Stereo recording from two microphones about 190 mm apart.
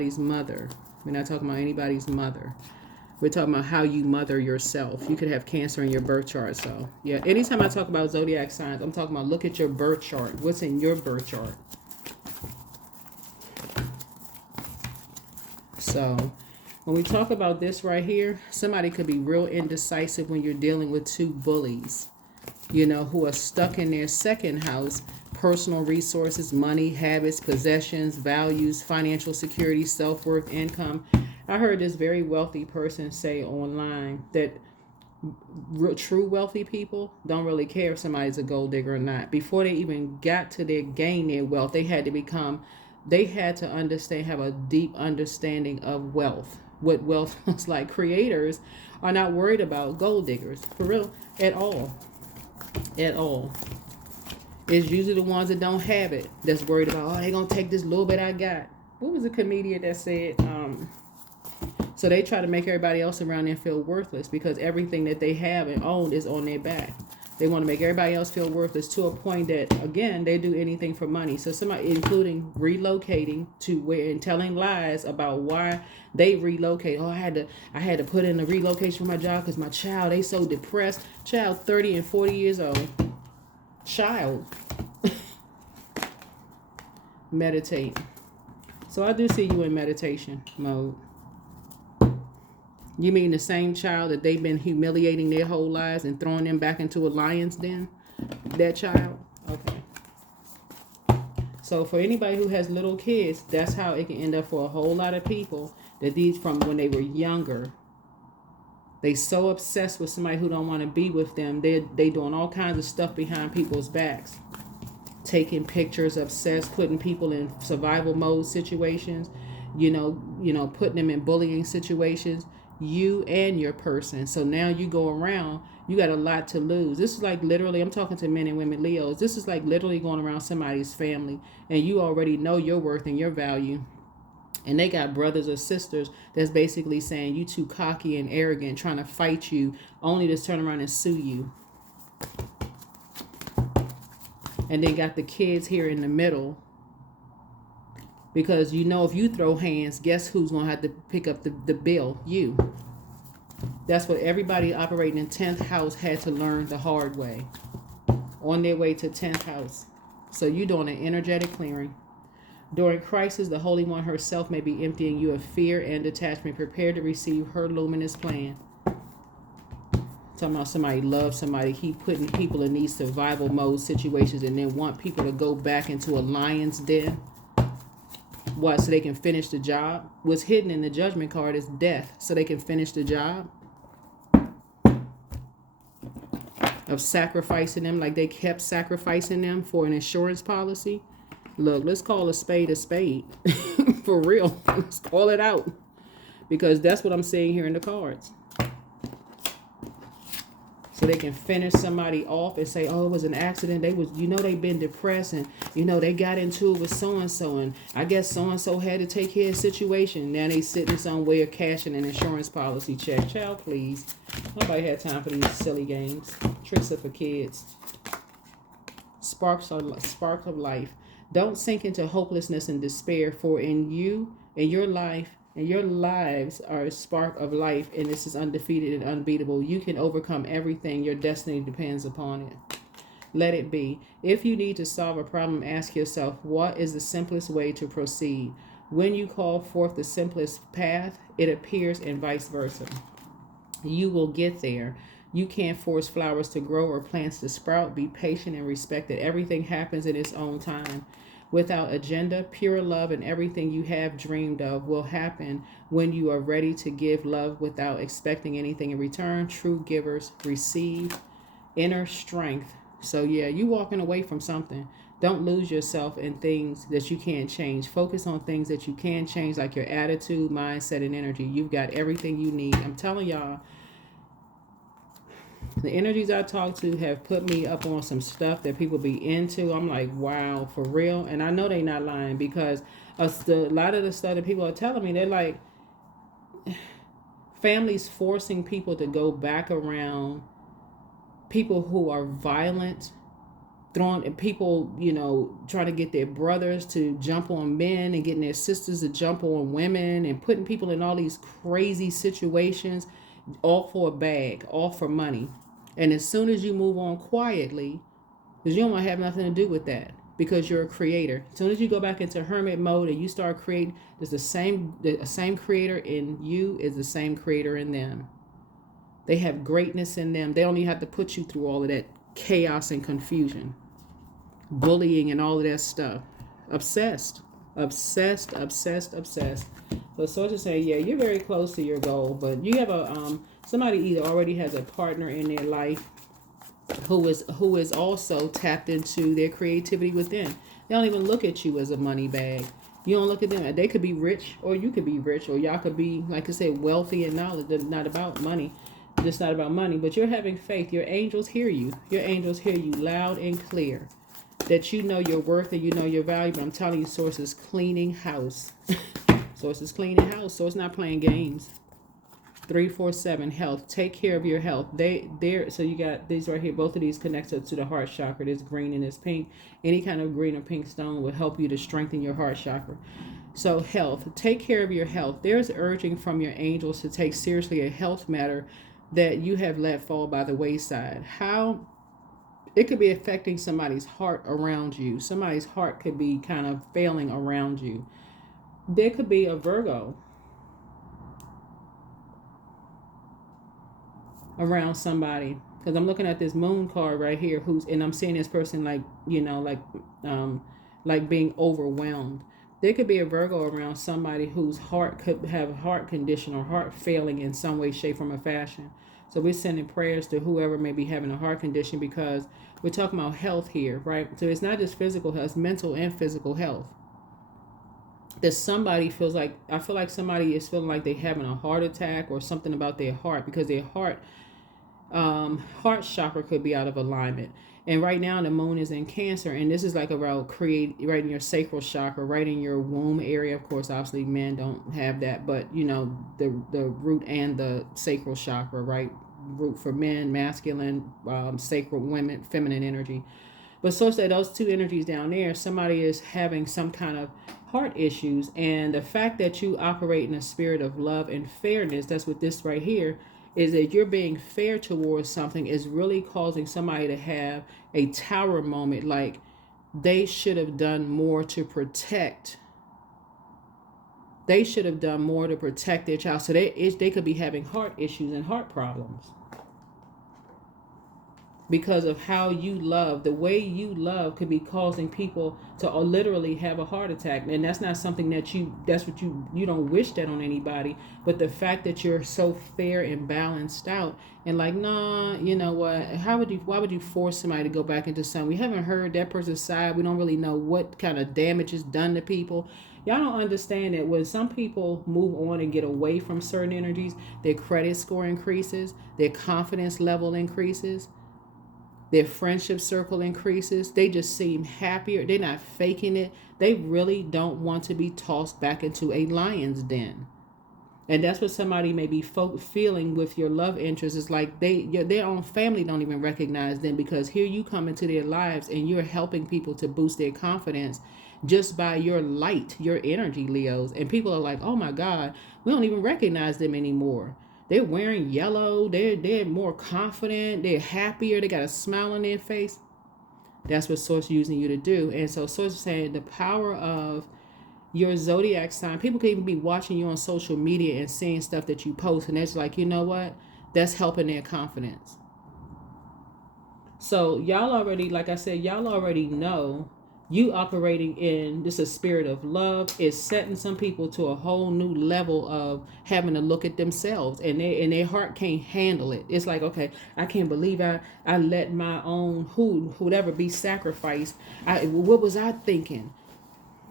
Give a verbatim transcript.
mother. We're not talking about anybody's mother. We're talking about how you mother yourself. You could have Cancer in your birth chart. So, yeah, anytime I talk about zodiac signs, I'm talking about look at your birth chart. What's in your birth chart? So, when we talk about this right here, somebody could be real indecisive when you're dealing with two bullies, you know, who are stuck in their second house. Personal resources, money, habits, possessions, values, financial security, self-worth, income. I heard this very wealthy person say online that real, true wealthy people don't really care if somebody's a gold digger or not. Before they even got to their gain their wealth, they had to become, they had to understand, have a deep understanding of wealth. What wealth looks like. Creators are not worried about gold diggers, for real, at all. At all. It's usually the ones that don't have it that's worried about, oh, they gonna take this little bit I got. What was a comedian that said, um, so they try to make everybody else around them feel worthless because everything that they have and own is on their back. They want to make everybody else feel worthless to a point that, again, they do anything for money. So somebody, including relocating to where and telling lies about why they relocate. Oh, I had to, I had to put in a relocation for my job because my child, they so depressed. Child, thirty and forty years old. Child. Meditate. So I do see you in meditation mode. You mean the same child that they've been humiliating their whole lives and throwing them back into a lion's den? That child? Okay. So for anybody who has little kids, that's how it can end up for a whole lot of people. That these, from when they were younger, they so obsessed with somebody who don't want to be with them. They they doing all kinds of stuff behind people's backs. Taking pictures, obsessed, putting people in survival mode situations, you know, you know, putting them in bullying situations, you and your person. So now you go around, you got a lot to lose. This is like literally, I'm talking to men and women Leos. This is like literally going around somebody's family and you already know your worth and your value. And they got brothers or sisters that's basically saying you too cocky and arrogant, trying to fight you, only to turn around and sue you. And then got the kids here in the middle. Because you know if you throw hands, guess who's going to have to pick up the, the bill? You. That's what everybody operating in tenth house had to learn the hard way. On their way to tenth house. So you're doing an energetic clearing. During crisis, the Holy One herself may be emptying you of fear and detachment. Prepare to receive her luminous plan. Talking about somebody loves somebody, keep putting people in these survival mode situations and then want people to go back into a lion's den. What? So they can finish the job? What's hidden in the judgment card is death. So they can finish the job of sacrificing them like they kept sacrificing them for an insurance policy. Look, let's call a spade a spade. For real. Let's call it out. Because that's what I'm seeing here in the cards. So they can finish somebody off and say, oh, it was an accident. They was, you know, they've been depressed and, you know, they got into it with so-and-so. And I guess so-and-so had to take care of the situation. Now they sitting somewhere cashing an insurance policy check. Child, please. Nobody had time for these silly games. Tricks are for kids. Sparks are spark of life. Don't sink into hopelessness and despair, for in you and your life and your lives are a spark of life, and this is undefeated and unbeatable. You can overcome everything. Your destiny depends upon it. Let it be. If you need to solve a problem, ask yourself, what is the simplest way to proceed? When you call forth the simplest path, it appears, and vice versa. You will get there. You can't force flowers to grow or plants to sprout. Be patient and respect that everything happens in its own time. Without agenda, pure love and everything you have dreamed of will happen when you are ready to give love without expecting anything in return. True givers receive inner strength. So yeah, you walking away from something. Don't lose yourself in things that you can't change. Focus on things that you can change, like your attitude, mindset, and energy. You've got everything you need. I'm telling y'all, the energies I talk to have put me up on some stuff that people be into. I'm like, wow, for real. And I know they not lying, because a lot of the stuff that people are telling me, they're like, families forcing people to go back around people who are violent, throwing people, you know, trying to get their brothers to jump on men and getting their sisters to jump on women and putting people in all these crazy situations, all for a bag, all for money. And as soon as you move on quietly, because you don't want to have nothing to do with that, because you're a creator. As soon as you go back into hermit mode and you start creating, there's the same, the same creator in you is the same creator in them. They have greatness in them. They don't even have to put you through all of that chaos and confusion, bullying and all of that stuff. Obsessed, obsessed, obsessed, obsessed. So Source is saying, yeah, you're very close to your goal, but you have a um somebody either already has a partner in their life who is who is also tapped into their creativity within. They don't even look at you as a money bag. You don't look at them. They could be rich, or you could be rich, or y'all could be, like I said, wealthy and knowledge. It's not about money. It's not about money, but you're having faith. Your angels hear you. Your angels hear you loud and clear. That you know your worth and you know your value. But I'm telling you, Source is cleaning house. Source is cleaning house. Source not playing games. Three, four, seven, health. Take care of your health. They, they're, so you got these right here. Both of these connected to the heart chakra. This green and this pink. Any kind of green or pink stone will help you to strengthen your heart chakra. So health. Take care of your health. There's urging from your angels to take seriously a health matter that you have let fall by the wayside. How? It could be affecting somebody's heart around you. Somebody's heart could be kind of failing around you. There could be a Virgo around somebody, because I'm looking at this moon card right here, who's, and I'm seeing this person like, you know, like, um, like being overwhelmed. There could be a Virgo around somebody whose heart could have a heart condition or heart failing in some way, shape, form, or fashion. So we're sending prayers to whoever may be having a heart condition, because we're talking about health here, right? So it's not just physical health, it's mental and physical health. That somebody feels like, I feel like somebody is feeling like they're having a heart attack or something about their heart, because their heart, um, heart chakra could be out of alignment. And right now the moon is in Cancer, and this is like around create right in your sacral chakra, right in your womb area. Of course, obviously men don't have that, but you know, the the root and the sacral chakra, right? Root for men, masculine, um, sacral women, feminine energy. But so say those two energies down there, somebody is having some kind of heart issues, and the fact that you operate in a spirit of love and fairness, that's what this right here is, that you're being fair towards something is really causing somebody to have a tower moment, like they should have done more to protect. They should have done more to protect their child. So they, they could be having heart issues and heart problems because of how you love. The way you love could be causing people to literally have a heart attack. And that's not something that you, that's what you, you don't wish that on anybody. But the fact that you're so fair and balanced out and like, nah, you know what, how would you, why would you force somebody to go back into something? We haven't heard that person's side. We don't really know what kind of damage is done to people. Y'all don't understand that when some people move on and get away from certain energies, their credit score increases, their confidence level increases, their friendship circle increases. They just seem happier. They're not faking it. They really don't want to be tossed back into a lion's den. And that's what somebody may be fo- feeling with your love interest. Is like they, their own family don't even recognize them, because here you come into their lives and you're helping people to boost their confidence just by your light, your energy, Leos. And people are like, oh my God, we don't even recognize them anymore. They're wearing yellow. They're, they're more confident. They're happier. They got a smile on their face. That's what Source is using you to do. And so Source is saying the power of your zodiac sign. People can even be watching you on social media and seeing stuff that you post. And that's like, you know what? That's helping their confidence. So y'all already, like I said, y'all already know you operating in this a spirit of love is setting some people to a whole new level of having to look at themselves, and they and their heart can't handle it. It's like, okay, I can't believe I, I let my own who whatever be sacrificed. I what was I thinking?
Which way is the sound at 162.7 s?
40° right (ahead or behind).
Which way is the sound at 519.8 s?
45° right (ahead or behind).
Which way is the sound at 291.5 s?
40° right (ahead or behind).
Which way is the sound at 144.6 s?
45° right (ahead or behind).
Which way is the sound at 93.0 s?
40° right (ahead or behind).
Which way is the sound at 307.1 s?
45° right (ahead or behind).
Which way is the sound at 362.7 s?
40° right (ahead or behind).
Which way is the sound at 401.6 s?
45° right (ahead or behind).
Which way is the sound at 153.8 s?
40° right (ahead or behind).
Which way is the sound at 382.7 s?
45° right (ahead or behind).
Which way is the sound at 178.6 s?
45° right (ahead or behind).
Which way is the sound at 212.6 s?
40° right (ahead or behind).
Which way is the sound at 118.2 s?
45° right (ahead or behind).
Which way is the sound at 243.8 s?
40° right (ahead or behind).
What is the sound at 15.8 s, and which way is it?
Shuffling cards, 50° right (ahead or behind).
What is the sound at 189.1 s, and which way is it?
Speech, 45° right (ahead or behind).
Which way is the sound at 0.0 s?
50° right (ahead or behind).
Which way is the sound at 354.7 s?
45° right (ahead or behind).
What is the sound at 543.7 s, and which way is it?
Speech, 45° right (ahead or behind).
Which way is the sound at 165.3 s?
45° right (ahead or behind).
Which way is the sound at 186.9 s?
45° right (ahead or behind).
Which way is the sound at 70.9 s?
45° right (ahead or behind).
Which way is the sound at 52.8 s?
45° right (ahead or behind).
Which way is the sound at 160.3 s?
45° right (ahead or behind).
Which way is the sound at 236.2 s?
40° right (ahead or behind).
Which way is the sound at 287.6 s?
40° right (ahead or behind).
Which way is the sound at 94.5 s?
50° right (ahead or behind).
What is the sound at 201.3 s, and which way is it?
Speech, 40° right (ahead or behind).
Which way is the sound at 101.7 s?
40° right (ahead or behind).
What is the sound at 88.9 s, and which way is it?
Speech, 40° right (ahead or behind).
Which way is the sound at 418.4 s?
45° right (ahead or behind).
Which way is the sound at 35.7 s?
45° right (ahead or behind).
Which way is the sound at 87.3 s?
40° right (ahead or behind).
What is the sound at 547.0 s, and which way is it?
Speech, 35° right (ahead or behind).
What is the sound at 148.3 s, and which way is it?
Speech, 40° right (ahead or behind).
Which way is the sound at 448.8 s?
40° right (ahead or behind).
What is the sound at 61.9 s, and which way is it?
Speech, 45° right (ahead or behind).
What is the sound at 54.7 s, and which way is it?
Speech, 45° right (ahead or behind).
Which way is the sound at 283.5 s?
45° right (ahead or behind).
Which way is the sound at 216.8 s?
40° right (ahead or behind).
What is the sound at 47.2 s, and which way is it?
Speech, 45° right (ahead or behind).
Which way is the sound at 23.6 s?
55° right (ahead or behind).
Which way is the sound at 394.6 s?
45° right (ahead or behind).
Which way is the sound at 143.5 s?
40° right (ahead or behind).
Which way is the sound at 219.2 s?
40° right (ahead or behind).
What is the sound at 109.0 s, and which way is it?
Speech, 45° right (ahead or behind).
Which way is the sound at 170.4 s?
40° right (ahead or behind).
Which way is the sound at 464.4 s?
45° right (ahead or behind).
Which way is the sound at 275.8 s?
45° right (ahead or behind).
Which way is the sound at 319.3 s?
40° right (ahead or behind).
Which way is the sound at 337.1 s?
40° right (ahead or behind).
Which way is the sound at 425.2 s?
40° right (ahead or behind).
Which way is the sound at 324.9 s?
45° right (ahead or behind).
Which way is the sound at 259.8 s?
45° right (ahead or behind).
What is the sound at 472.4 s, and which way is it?
Speech, 40° right (ahead or behind).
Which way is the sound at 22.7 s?
55° right (ahead or behind).